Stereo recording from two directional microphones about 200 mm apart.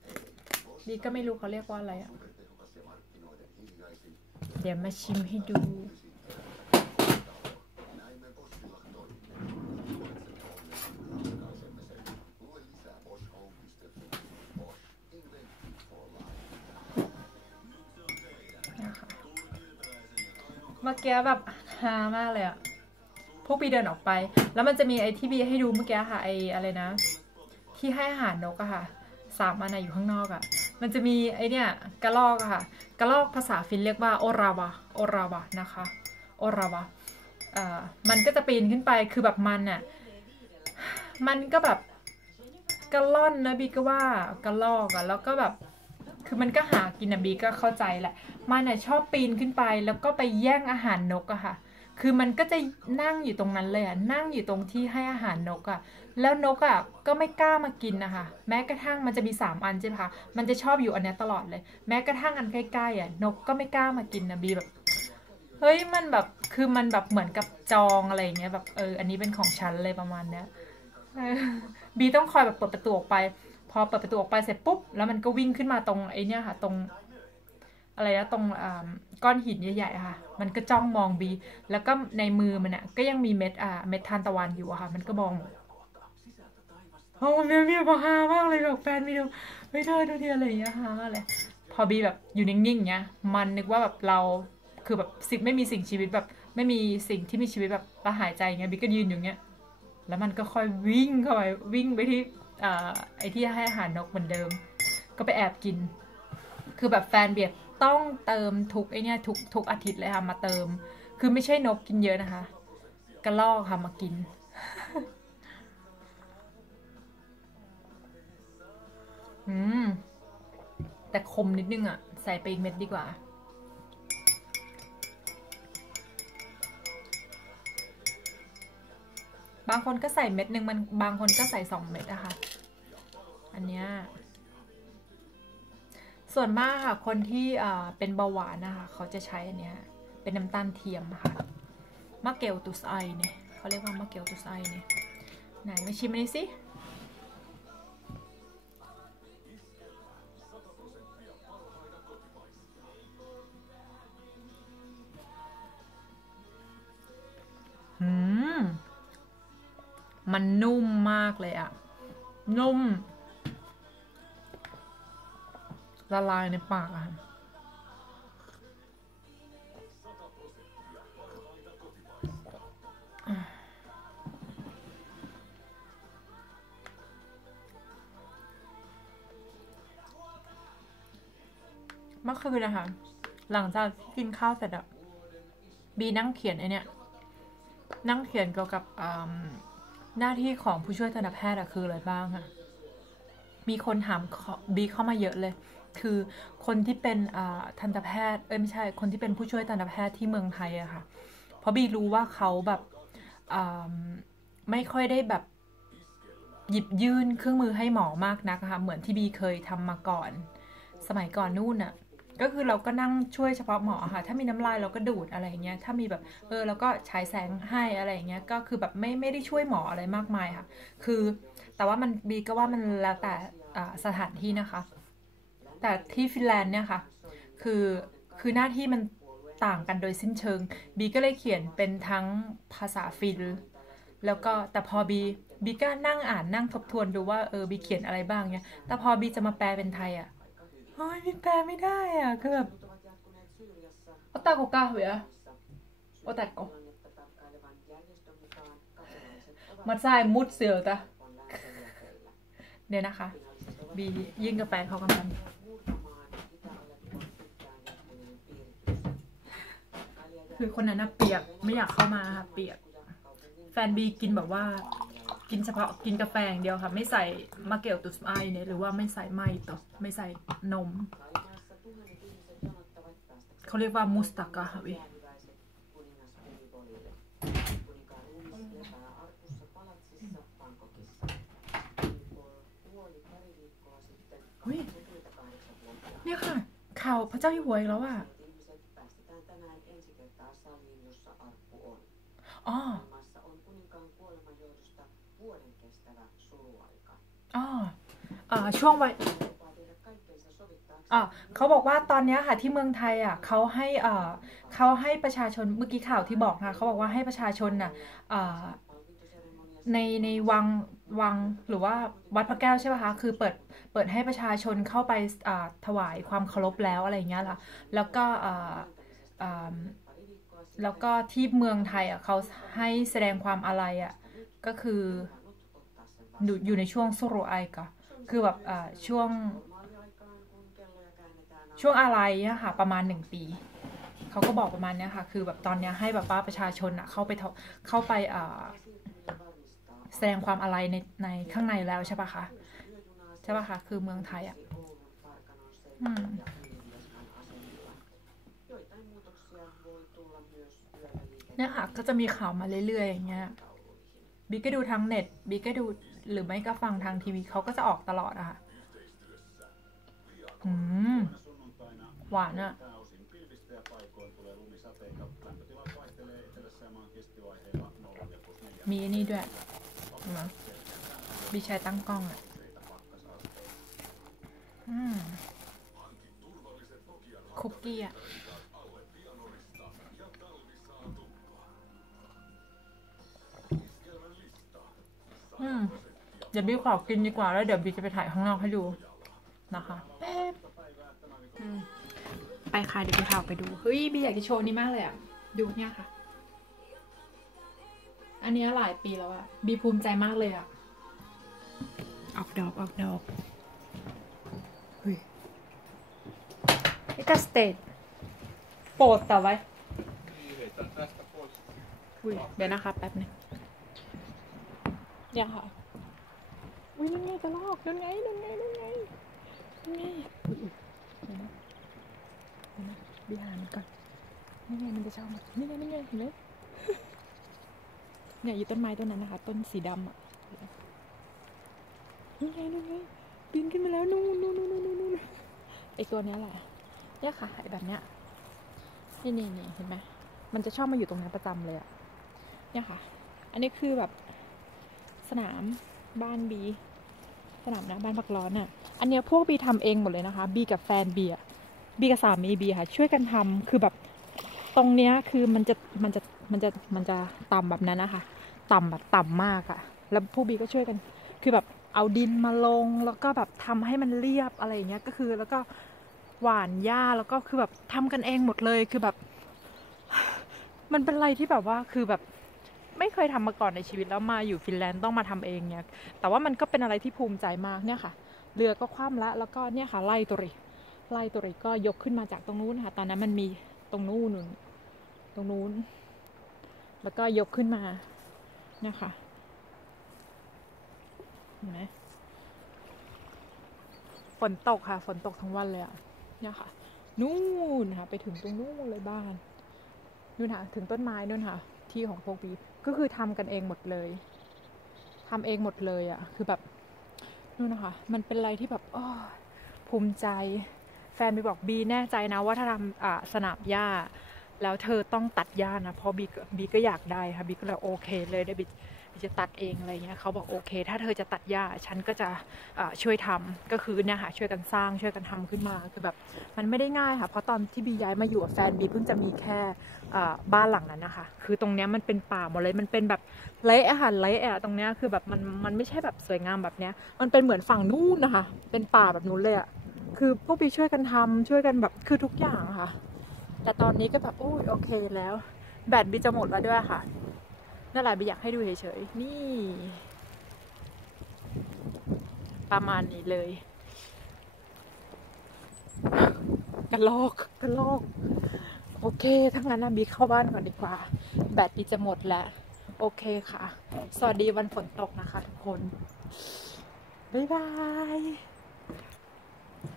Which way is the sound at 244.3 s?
5° right (ahead or behind).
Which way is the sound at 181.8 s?
Centre (ahead or behind).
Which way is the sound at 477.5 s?
20° left (ahead or behind).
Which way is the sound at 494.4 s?
15° left (ahead or behind).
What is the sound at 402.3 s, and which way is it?
Speech, 5° right (ahead or behind).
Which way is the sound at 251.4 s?
Centre (ahead or behind).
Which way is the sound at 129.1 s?
Centre (ahead or behind).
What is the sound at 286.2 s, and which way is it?
Speech, centre (ahead or behind).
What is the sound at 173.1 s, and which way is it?
Music, centre (ahead or behind).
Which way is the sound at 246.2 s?
5° right (ahead or behind).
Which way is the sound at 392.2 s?
10° right (ahead or behind).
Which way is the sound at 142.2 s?
Centre (ahead or behind).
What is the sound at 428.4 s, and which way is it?
Speech, 30° left (ahead or behind).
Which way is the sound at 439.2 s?
20° left (ahead or behind).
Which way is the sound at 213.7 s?
Centre (ahead or behind).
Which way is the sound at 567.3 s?
15° left (ahead or behind).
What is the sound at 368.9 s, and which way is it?
A woman's voice, centre (ahead or behind).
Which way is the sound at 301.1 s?
Centre (ahead or behind).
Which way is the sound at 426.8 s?
30° left (ahead or behind).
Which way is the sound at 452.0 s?
30° left (ahead or behind).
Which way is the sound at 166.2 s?
Centre (ahead or behind).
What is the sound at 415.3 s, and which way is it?
A woman's voice, 30° left (ahead or behind).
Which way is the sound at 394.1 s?
20° left (ahead or behind).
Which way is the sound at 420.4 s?
5° left (ahead or behind).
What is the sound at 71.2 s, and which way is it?
A woman's voice, centre (ahead or behind).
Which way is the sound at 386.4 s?
5° left (ahead or behind).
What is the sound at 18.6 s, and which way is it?
Livestock, centre (ahead or behind).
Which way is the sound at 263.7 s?
5° left (ahead or behind).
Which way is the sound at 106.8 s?
Centre (ahead or behind).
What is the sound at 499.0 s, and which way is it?
Speech, 25° left (ahead or behind).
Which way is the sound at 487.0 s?
25° left (ahead or behind).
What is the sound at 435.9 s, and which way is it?
Speech, 25° left (ahead or behind).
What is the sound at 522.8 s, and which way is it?
Speech, 5° left (ahead or behind).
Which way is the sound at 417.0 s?
20° left (ahead or behind).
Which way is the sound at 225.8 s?
Centre (ahead or behind).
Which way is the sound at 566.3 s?
20° left (ahead or behind).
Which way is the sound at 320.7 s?
Centre (ahead or behind).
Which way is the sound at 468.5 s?
20° right (ahead or behind).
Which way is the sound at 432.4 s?
25° left (ahead or behind).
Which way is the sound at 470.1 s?
35° right (ahead or behind).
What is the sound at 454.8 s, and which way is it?
Speech, 30° left (ahead or behind).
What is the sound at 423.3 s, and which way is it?
Speech, 20° left (ahead or behind).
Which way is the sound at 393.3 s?
10° right (ahead or behind).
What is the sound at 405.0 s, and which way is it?
A woman's voice, 15° right (ahead or behind).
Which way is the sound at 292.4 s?
Centre (ahead or behind).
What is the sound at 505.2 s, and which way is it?
A woman's voice, 20° left (ahead or behind).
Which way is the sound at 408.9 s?
15° right (ahead or behind).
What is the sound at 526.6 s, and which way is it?
Speech, 10° left (ahead or behind).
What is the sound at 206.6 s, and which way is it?
A woman's voice, centre (ahead or behind).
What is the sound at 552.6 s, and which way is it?
Speech, 10° left (ahead or behind).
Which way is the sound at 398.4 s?
30° left (ahead or behind).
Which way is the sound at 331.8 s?
Centre (ahead or behind).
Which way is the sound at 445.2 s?
30° left (ahead or behind).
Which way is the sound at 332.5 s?
5° left (ahead or behind).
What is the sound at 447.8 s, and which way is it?
Speech, 35° left (ahead or behind).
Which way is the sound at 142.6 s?
Centre (ahead or behind).